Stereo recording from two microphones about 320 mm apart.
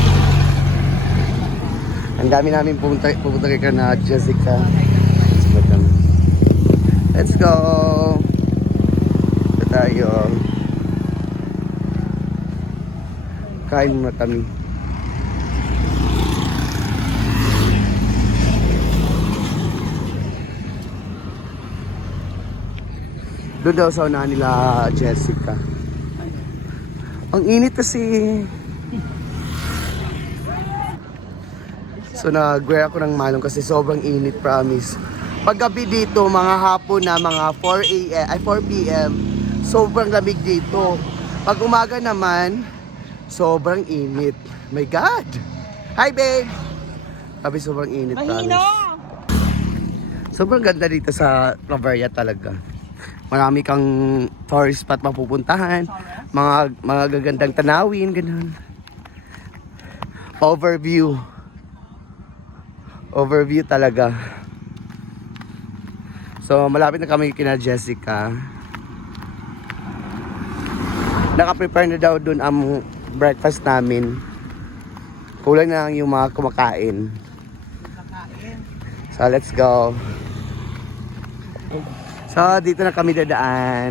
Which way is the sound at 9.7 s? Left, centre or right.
Centre.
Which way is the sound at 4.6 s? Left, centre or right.
Right.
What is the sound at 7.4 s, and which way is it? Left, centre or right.
Vehicle, centre.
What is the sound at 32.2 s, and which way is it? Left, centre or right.
Speech, centre.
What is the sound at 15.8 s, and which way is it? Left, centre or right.
Vehicle, left.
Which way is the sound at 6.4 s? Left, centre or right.
Left.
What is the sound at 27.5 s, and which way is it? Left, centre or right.
A woman's voice, right.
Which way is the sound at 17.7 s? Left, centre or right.
Left.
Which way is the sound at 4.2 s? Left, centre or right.
Centre.